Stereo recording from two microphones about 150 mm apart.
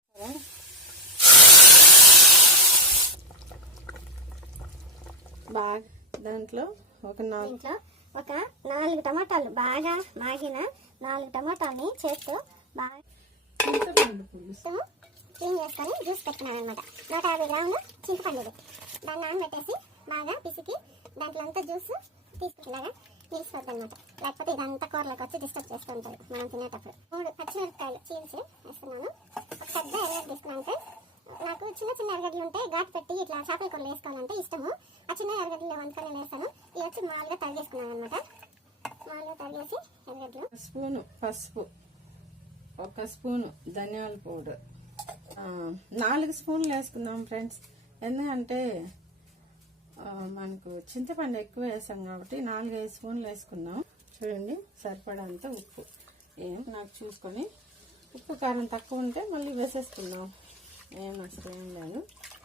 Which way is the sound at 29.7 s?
40° right (ahead or behind).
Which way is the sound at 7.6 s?
40° right (ahead or behind).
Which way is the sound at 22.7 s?
25° right (ahead or behind).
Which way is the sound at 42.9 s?
55° right (ahead or behind).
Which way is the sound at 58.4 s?
45° right (ahead or behind).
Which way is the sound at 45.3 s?
50° right (ahead or behind).